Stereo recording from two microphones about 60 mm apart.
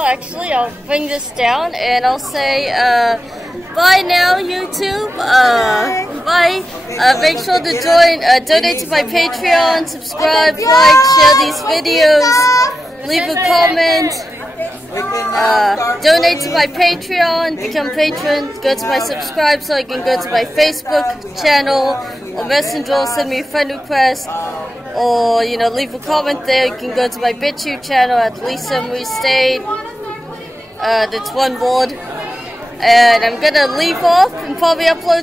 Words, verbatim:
Actually, I'll bring this down and I'll say uh, bye now, YouTube. Uh, bye. Uh, make sure to join, uh, donate to my Patreon, subscribe, like, share these videos, leave a comment. Uh, donate to my Patreon, become patron, go to my subscribe so I can go to my Facebook channel or Messenger, send me a friend request, or, you know, leave a comment there. You can go to my BitChute channel at Lisa Marie State. Uh, that's one word. And I'm gonna leave off and probably upload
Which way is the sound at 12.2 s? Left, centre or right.
Left.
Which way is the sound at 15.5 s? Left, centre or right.
Centre.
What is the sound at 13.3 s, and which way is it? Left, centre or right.
Speech, centre.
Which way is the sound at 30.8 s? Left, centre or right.
Centre.